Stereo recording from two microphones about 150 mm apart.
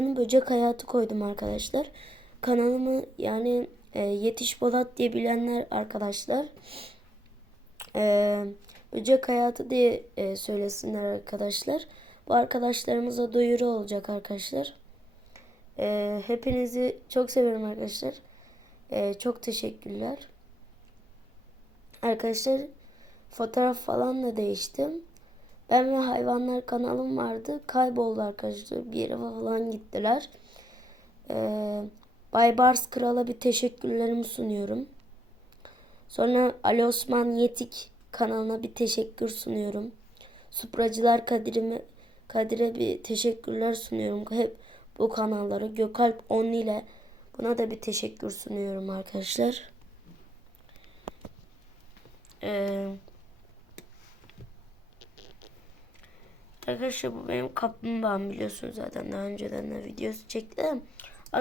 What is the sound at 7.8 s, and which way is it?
Speech, 20° right (ahead or behind).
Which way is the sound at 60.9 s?
10° left (ahead or behind).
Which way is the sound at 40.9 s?
30° right (ahead or behind).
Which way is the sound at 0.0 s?
35° right (ahead or behind).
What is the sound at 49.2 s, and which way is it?
Speech, 50° right (ahead or behind).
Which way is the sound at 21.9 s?
15° right (ahead or behind).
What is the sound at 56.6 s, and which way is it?
Speech, 10° left (ahead or behind).